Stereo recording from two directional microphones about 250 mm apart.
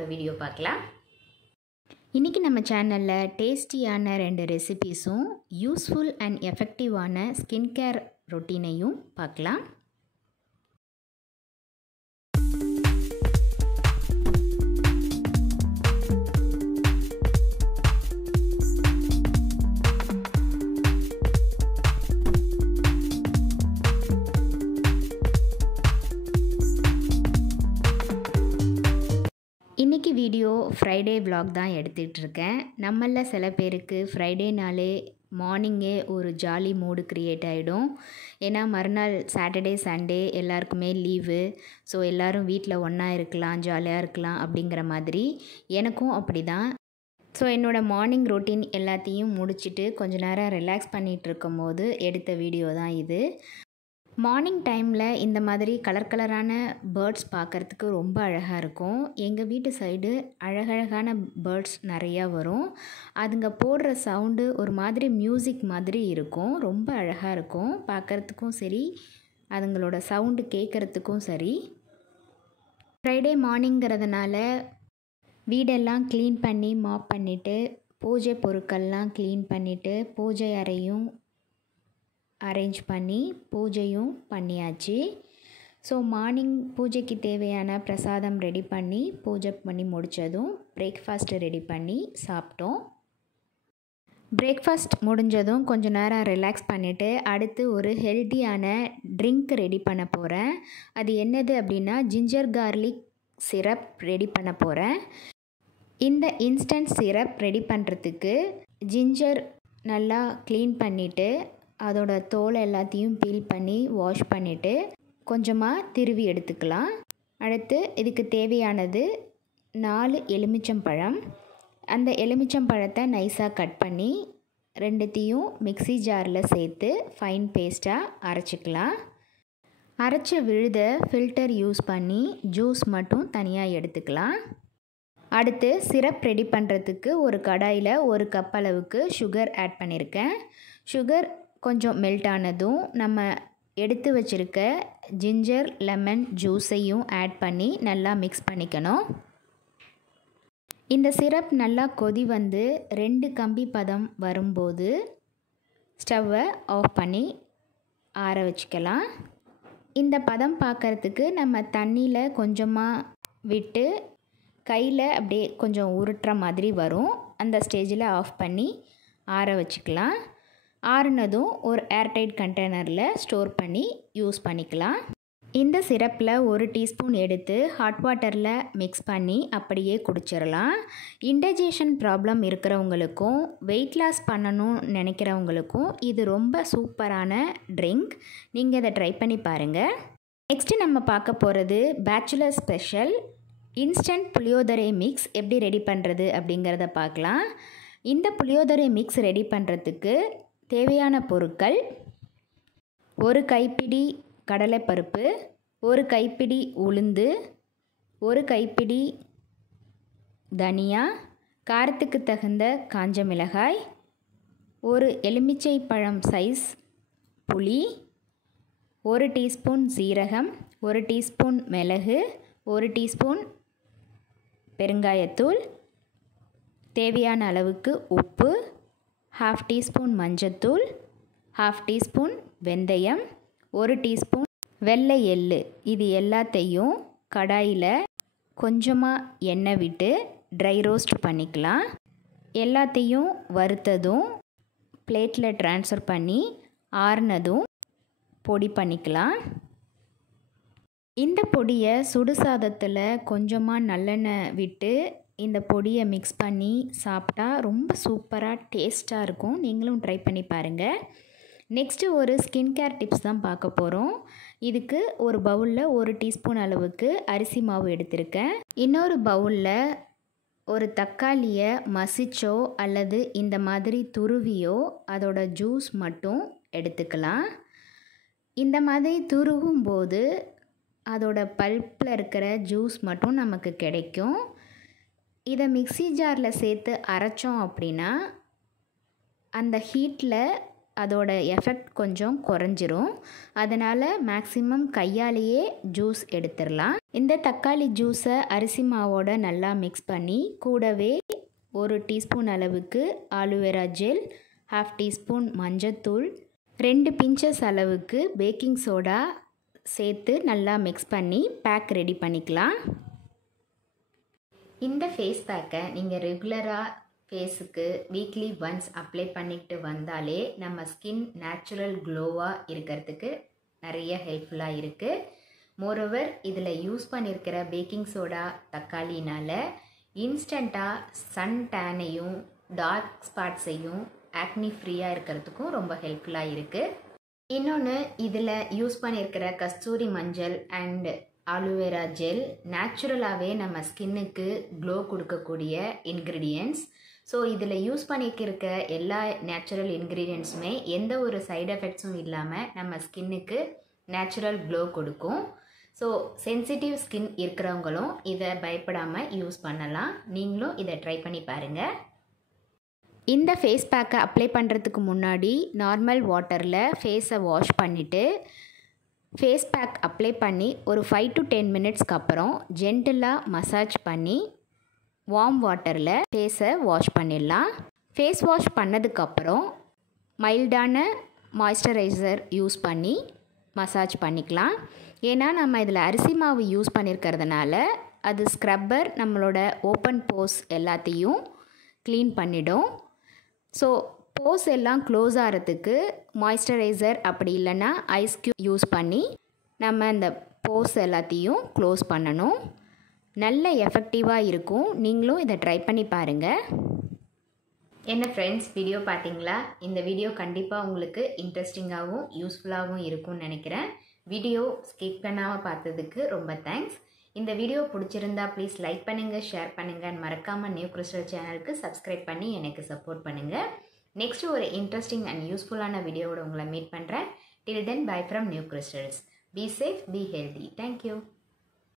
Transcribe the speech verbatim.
Video பார்க்கலாம். இன்றைக்கி நம்ம சேனலில் டேஸ்டியான ரெண்டு ரெசிபீஸும் யூஸ்ஃபுல் அண்ட் எஃபெக்டிவான ஸ்கின் கேர் ரொட்டீனையும் பார்க்கலாம். இன்றைக்கி வீடியோ ஃப்ரைடே விலாக் தான் எடுத்துகிட்ருக்கேன். நம்மளில் சில பேருக்கு ஃப்ரைடேனாலே மார்னிங்கே ஒரு ஜாலி மூடு க்ரியேட் ஆகிடும். ஏன்னா மறுநாள் சாட்டர்டே சண்டே எல்லாருக்குமே லீவு. ஸோ எல்லோரும் வீட்டில் ஒன்றா இருக்கலாம், ஜாலியாக இருக்கலாம் அப்படிங்கிற மாதிரி எனக்கும் அப்படி தான். ஸோ என்னோடய மார்னிங் ரொட்டீன் எல்லாத்தையும் முடிச்சுட்டு கொஞ்ச நேரம் ரிலாக்ஸ் பண்ணிகிட்டு இருக்கும்போது எடுத்த வீடியோ தான் இது. மார்னிங் டைமில் இந்த மாதிரி கலர் கலரான பேர்ட்ஸ் பார்க்குறதுக்கு ரொம்ப அழகாக இருக்கும். எங்கள் வீட்டு சைடு அழகழகான பேர்ட்ஸ் நிறையா வரும். அதுங்க போடுற சவுண்டு ஒரு மாதிரி மியூசிக் மாதிரி இருக்கும். ரொம்ப அழகாக இருக்கும் பார்க்குறதுக்கும் சரி, அதுங்களோட சவுண்டு கேட்குறதுக்கும் சரி. ஃப்ரைடே மார்னிங்கிறதுனால வீடெல்லாம் க்ளீன் பண்ணி மாப் பண்ணிவிட்டு பூஜை பொருட்கள்லாம் க்ளீன் பண்ணிவிட்டு பூஜை அறையும் அரேஞ்ச் பண்ணி பூஜையும் பண்ணியாச்சு. ஸோ மார்னிங் பூஜைக்கு தேவையான பிரசாதம் ரெடி பண்ணி பூஜை பண்ணி முடித்ததும் பிரேக்ஃபாஸ்ட் ரெடி பண்ணி சாப்பிட்டோம். பிரேக்ஃபாஸ்ட் முடிஞ்சதும் கொஞ்சம் நேரம் ரிலாக்ஸ் பண்ணிவிட்டு அடுத்து ஒரு ஹெல்த்தியான ட்ரிங்க் ரெடி பண்ண போகிறேன். அது என்னது அப்படின்னா ஜிஞ்சர் கார்லிக் சிரப் ரெடி பண்ண போகிறேன். இந்த இன்ஸ்டன்ட் சிரப் ரெடி பண்ணுறதுக்கு ஜிஞ்சர் நல்லா க்ளீன் பண்ணிவிட்டு அதோட தோல் எல்லாத்தையும் பீல் பண்ணி வாஷ் பண்ணிவிட்டு கொஞ்சமாக திருவி எடுத்துக்கலாம். அடுத்து இதுக்கு தேவையானது நாலு எலுமிச்சம்பழம். அந்த எலுமிச்சம்பழத்தை நைஸாக கட் பண்ணி ரெண்டுத்தையும் மிக்ஸி ஜாரில் சேர்த்து ஃபைன் பேஸ்ட்டாக அரைச்சிக்கலாம். அரைச்ச விழுதை ஃபில்டர் யூஸ் பண்ணி ஜூஸ் மட்டும் தனியாக எடுத்துக்கலாம். அடுத்து சிரப் ரெடி பண்ணுறதுக்கு ஒரு கடாயில் ஒரு கப் அளவுக்கு சுகர் ஆட் பண்ணியிருக்கேன். சுகர் கொஞ்சம் மெல்ட் ஆனதும் நம்ம எடுத்து வச்சுருக்க ஜிஞ்சர் லெமன் ஜூஸையும் ஆட் பண்ணி நல்லா மிக்ஸ் பண்ணிக்கணும். இந்த சிரப் நல்லா கொதி வந்து ரெண்டு கம்பி பதம் வரும்போது ஸ்டவ்வை ஆஃப் பண்ணி ஆற வச்சுக்கலாம். இந்த பதம் பார்க்குறதுக்கு நம்ம தண்ணியில் கொஞ்சமாக விட்டு கையில் அப்படியே கொஞ்சம் உருட்டுற மாதிரி வரும். அந்த ஸ்டேஜில் ஆஃப் பண்ணி ஆற வச்சுக்கலாம். ஆறுனதும் ஒரு ஏர்டைட் கண்டெய்னரில் ஸ்டோர் பண்ணி யூஸ் பண்ணிக்கலாம். இந்த சிரப்பில் ஒரு டீஸ்பூன் எடுத்து ஹாட் வாட்டரில் மிக்ஸ் பண்ணி அப்படியே குடிச்சிடலாம். இன்டைஜஷன் ப்ராப்ளம் இருக்கிறவங்களுக்கும் வெயிட் லாஸ் பண்ணணும்னு நினைக்கிறவங்களுக்கும் இது ரொம்ப சூப்பரான ட்ரிங்க். நீங்கள் இதை ட்ரை பண்ணி பாருங்கள். நெக்ஸ்ட்டு நம்ம பார்க்க போகிறது பேச்சுலர் ஸ்பெஷல் இன்ஸ்டன்ட் புளியோதரை மிக்ஸ் எப்படி ரெடி பண்ணுறது அப்படிங்கிறத பார்க்கலாம். இந்த புளியோதரை மிக்ஸ் ரெடி பண்ணுறதுக்கு தேவையான பொருட்கள் ஒரு கைப்பிடி கடலைப்பருப்பு, ஒரு கைப்பிடி உளுந்து, ஒரு கைப்பிடி தனியா, காரத்துக்கு தகுந்த காஞ்ச மிளகாய், ஒரு எலுமிச்சை பழம் சைஸ் புளி, ஒரு டீஸ்பூன் சீரகம், ஒரு டீஸ்பூன் மிளகு, ஒரு டீஸ்பூன் பெருங்காயத்தூள், தேவையான அளவுக்கு உப்பு, ஹாஃப் டீஸ்பூன் மஞ்சத்தூள், ஹாஃப் டீஸ்பூன் வெந்தயம், ஒரு டீஸ்பூன் வெள்ளை எள்ளு. இது எல்லாத்தையும் கடாயில் கொஞ்சமாக எண்ணெய் விட்டு ட்ரை ரோஸ்ட் பண்ணிக்கலாம். எல்லாத்தையும் வறுத்ததும் பிளேட்டில் ட்ரான்ஸ்ஃபர் பண்ணி ஆறுனதும் பொடி பண்ணிக்கலாம். இந்த பொடியை சுடு சாதத்தில் கொஞ்சமாக நல்லெண்ணெய் விட்டு இந்த பொடியை மிக்ஸ் பண்ணி சாப்பிட்டா ரொம்ப சூப்பராக டேஸ்ட்டாக இருக்கும். நீங்களும் ட்ரை பண்ணி பாருங்கள். நெக்ஸ்ட்டு ஒரு ஸ்கின் கேர் டிப்ஸ் தான் பார்க்க போகிறோம். இதுக்கு ஒரு பவுலில் ஒரு டீஸ்பூன் அளவுக்கு அரிசி மாவு எடுத்திருக்கேன். இன்னொரு பவுலில் ஒரு தக்காளியை மசிச்சோ அல்லது இந்த மாதிரி துருவியோ அதோட ஜூஸ் மட்டும் எடுத்துக்கலாம். இந்த மாதிரி துருவும் போது அதோட பல்ப்பில் இருக்கிற ஜூஸ் மட்டும் நமக்கு கிடைக்கும். இதை மிக்ஸி ஜாரில் சேர்த்து அரைச்சோம் அப்படின்னா அந்த ஹீட்டில் அதோட எஃபெக்ட் கொஞ்சம் குறைஞ்சிரும். அதனால் மேக்ஸிமம் கையாலேயே ஜூஸ் எடுத்துடலாம். இந்த தக்காளி ஜூஸை அரிசி மாவோட நல்லா மிக்ஸ் பண்ணி கூடவே ஒரு டீஸ்பூன் அளவுக்கு ஆலோவேரா ஜெல், ஹாஃப் டீஸ்பூன் மஞ்சத்தூள், ரெண்டு பிஞ்சஸ் அளவுக்கு பேக்கிங் சோடா சேர்த்து நல்லா மிக்ஸ் பண்ணி பேக் ரெடி பண்ணிக்கலாம். இந்த ஃபேஸ் பேக்கை நீங்கள் ரெகுலராக ஃபேஸுக்கு வீக்லி ஒன்ஸ் அப்ளை பண்ணிக்கிட்டு வந்தாலே நம்ம ஸ்கின் நேச்சுரல் க்ளோவாக இருக்கிறதுக்கு நிறைய ஹெல்ப்ஃபுல்லாக இருக்குது. மோரோவர் இதில் யூஸ் பண்ணியிருக்கிற பேக்கிங் சோடா தக்காளினால் இன்ஸ்டண்ட்டாக சன் டேனையும் டார்க் ஸ்பாட்ஸையும் ஆக்னி ஃப்ரீயாக இருக்கிறதுக்கும் ரொம்ப ஹெல்ப்ஃபுல்லாக இருக்குது. இன்னொன்று, இதில் யூஸ் பண்ணியிருக்கிற கஸ்தூரி மஞ்சள் அண்ட் ஆலோவேரா ஜெல் நேச்சுரலாகவே நம்ம ஸ்கின்னுக்கு க்ளோ கொடுக்கக்கூடிய இன்க்ரீடியன்ட்ஸ். ஸோ இதில் யூஸ் பண்ணியிருக்க எல்லா நேச்சுரல் இன்க்ரீடியன்ட்ஸுமே எந்த ஒரு சைடு எஃபெக்ட்ஸும் இல்லாமல் நம்ம ஸ்கின்னுக்கு நேச்சுரல் க்ளோ கொடுக்கும். ஸோ சென்சிட்டிவ் ஸ்கின் இருக்கிறவங்களும் இதை பயப்படாமல் யூஸ் பண்ணலாம். நீங்களும் இதை ட்ரை பண்ணி பாருங்கள். இந்த ஃபேஸ் பேக்கை அப்ளை பண்ணுறதுக்கு முன்னாடி நார்மல் வாட்டரில் ஃபேஸை வாஷ் பண்ணிவிட்டு ஃபேஸ் பேக் அப்ளை பண்ணி ஒரு ஃபைவ் டு டென் மினிட்ஸ்க்கு அப்புறம் ஜென்டிலாக மசாஜ் பண்ணி வார்ம் வாட்டரில் ஃபேஸை வாஷ் பண்ணிடலாம். ஃபேஸ் வாஷ் பண்ணதுக்கப்புறம் மைல்டான மாய்ஸ்சரைசர் யூஸ் பண்ணி மசாஜ் பண்ணிக்கலாம். ஏன்னா நம்ம இதில் அரிசி மாவு யூஸ் பண்ணியிருக்கிறதுனால அது ஸ்க்ரப்பர் நம்மளோட ஓப்பன் போர்ஸ் எல்லாத்தையும் க்ளீன் பண்ணிடும். ஸோ போர்ஸ் எல்லாம் க்ளோஸ் ஆகிறதுக்கு மாய்ஸ்சரைசர் அப்படி இல்லைன்னா ஐஸ் க்யூப் யூஸ் பண்ணி நம்ம இந்த போர்ஸ் எல்லாத்தையும் க்ளோஸ் பண்ணணும். நல்ல எஃபெக்டிவாக இருக்கும். நீங்களும் இதை ட்ரை பண்ணி பாருங்கள். என்ன ஃப்ரெண்ட்ஸ், வீடியோ பார்த்தீங்களா? இந்த வீடியோ கண்டிப்பாக உங்களுக்கு இன்ட்ரெஸ்டிங்காகவும் யூஸ்ஃபுல்லாகவும் இருக்கும்னு நினைக்கிறேன். வீடியோ ஸ்கிப் பண்ணாமல் பார்த்ததுக்கு ரொம்ப தேங்க்ஸ். இந்த வீடியோ பிடிச்சிருந்தா ப்ளீஸ் லைக் பண்ணுங்கள், ஷேர் பண்ணுங்கள், மறக்காமல் நியூ கிறிஸ்டல் சேனலுக்கு சப்ஸ்கிரைப் பண்ணி எனக்கு சப்போர்ட் பண்ணுங்கள். நெக்ஸ்ட்டு ஒரு இன்ட்ரெஸ்டிங் அண்ட் யூஸ்ஃபுல்லான வீடியோவோட உங்களை மீட் பண்ணுறேன். டில் தென், by from new crystals. Be safe, B healthy. Thank you.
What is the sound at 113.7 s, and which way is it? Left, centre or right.
Speech, left.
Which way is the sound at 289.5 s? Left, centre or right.
Left.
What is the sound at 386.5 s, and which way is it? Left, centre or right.
A woman's voice, left.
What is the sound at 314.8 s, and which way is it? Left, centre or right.
A woman's voice, centre.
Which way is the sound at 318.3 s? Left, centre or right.
Centre.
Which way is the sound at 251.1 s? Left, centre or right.
Left.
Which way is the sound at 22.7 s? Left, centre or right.
Centre.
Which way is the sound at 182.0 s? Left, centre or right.
Left.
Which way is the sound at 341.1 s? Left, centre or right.
Centre.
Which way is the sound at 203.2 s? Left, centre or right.
Left.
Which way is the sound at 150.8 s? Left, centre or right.
Left.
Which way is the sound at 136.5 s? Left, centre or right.
Left.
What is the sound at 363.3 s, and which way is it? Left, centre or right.
A woman's voice, left.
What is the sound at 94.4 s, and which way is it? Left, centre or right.
A woman's voice, left.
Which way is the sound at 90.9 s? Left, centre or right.
Left.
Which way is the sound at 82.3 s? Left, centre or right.
Left.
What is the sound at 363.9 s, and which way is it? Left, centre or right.
A woman's voice, left.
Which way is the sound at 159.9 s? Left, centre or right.
Left.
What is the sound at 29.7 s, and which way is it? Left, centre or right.
A woman's voice, left.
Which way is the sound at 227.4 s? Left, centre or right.
Left.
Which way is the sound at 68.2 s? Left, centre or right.
Left.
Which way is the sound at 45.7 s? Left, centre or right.
Left.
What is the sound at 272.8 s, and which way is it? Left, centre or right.
A woman's voice, left.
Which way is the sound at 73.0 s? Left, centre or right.
Left.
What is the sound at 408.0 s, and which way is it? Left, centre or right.
A woman's voice, centre.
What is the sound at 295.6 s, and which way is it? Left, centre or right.
A woman's voice, left.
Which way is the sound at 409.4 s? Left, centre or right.
Centre.